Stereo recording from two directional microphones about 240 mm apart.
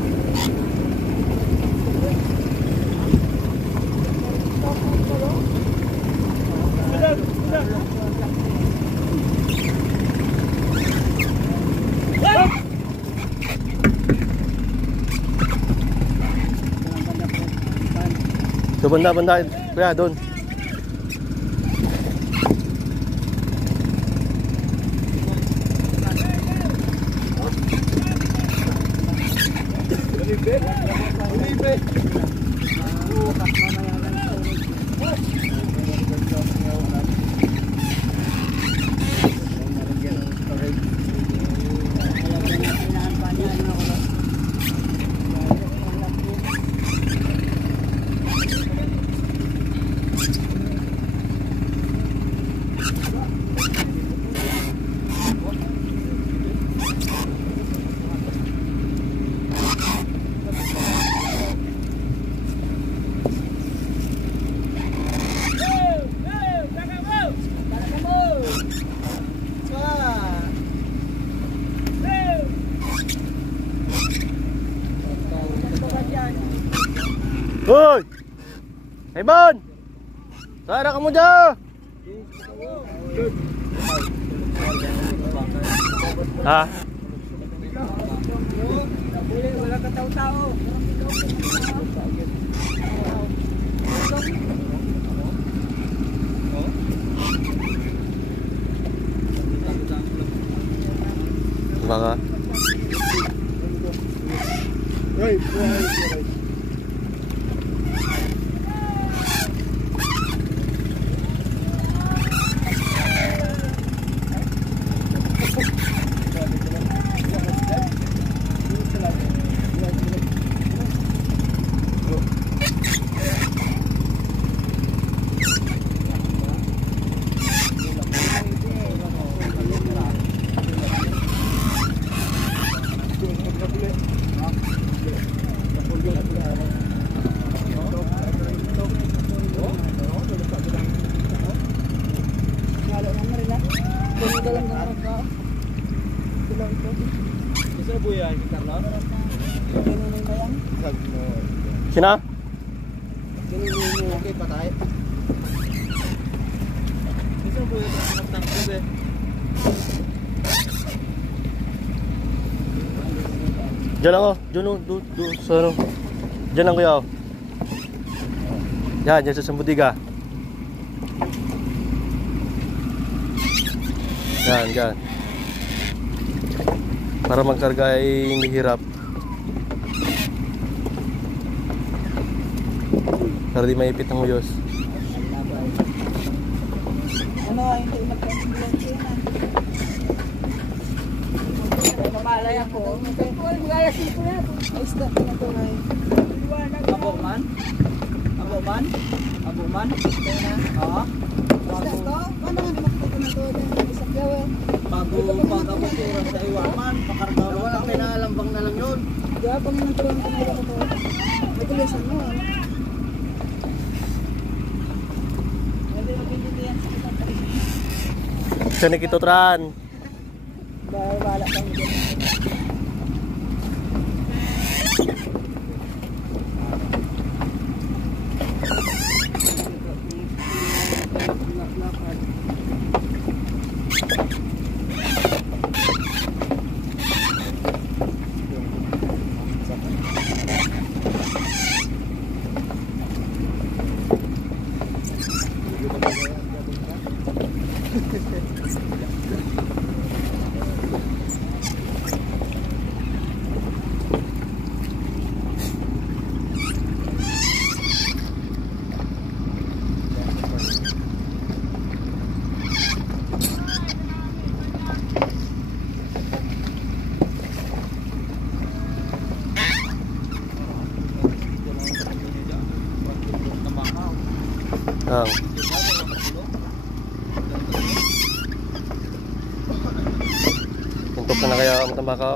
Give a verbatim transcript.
So banda-banda kuya doon. Hoy! Hey Bon! Sara kamu dyan! Ha? Wala ka tao-tao! Baka? Right, right, right. Sina? Oke, patay. Bisa po yung tangkap eh. Diyan lang oh, diyan oh, do, do, sa ano. Diyan lang kuya oh. Yan, diyan sa Sambudiga. Yan, yan. Para magkarga ay hindi hirap. Para di maipit ang uyos. Ano, hindi magkasimbilan siya na. Mamalay ako. Magaya sito na. Ay, stop na ito na. Aboman? Aboman? Aboman? Ito na. Oo. Stop to? Ano nga naman ito na ito? Isang gawin. Bago pagkabutura sa iwaman, pakargawa. Wala kinaalambang na lang yun. Kaya pang natulang kanila ko ito. May tulisan mo ah. Sana kita tran. Bala kang dyan. Oh. Untuk na kaya ang tambakaw.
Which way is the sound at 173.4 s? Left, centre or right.
Right.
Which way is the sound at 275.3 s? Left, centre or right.
Left.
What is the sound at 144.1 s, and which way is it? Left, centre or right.
Vehicle, centre.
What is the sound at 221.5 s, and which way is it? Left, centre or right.
Speech, right.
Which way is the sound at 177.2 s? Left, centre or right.
Centre.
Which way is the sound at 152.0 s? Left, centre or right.
Centre.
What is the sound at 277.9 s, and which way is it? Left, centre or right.
Vehicle, left.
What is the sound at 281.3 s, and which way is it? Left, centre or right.
Fowl, centre.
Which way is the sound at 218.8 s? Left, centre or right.
Centre.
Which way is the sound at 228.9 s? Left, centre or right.
Right.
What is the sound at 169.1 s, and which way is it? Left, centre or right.
Speech, centre.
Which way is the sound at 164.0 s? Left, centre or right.
Centre.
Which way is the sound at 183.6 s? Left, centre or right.
Centre.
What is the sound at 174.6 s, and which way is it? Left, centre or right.
Speech, centre.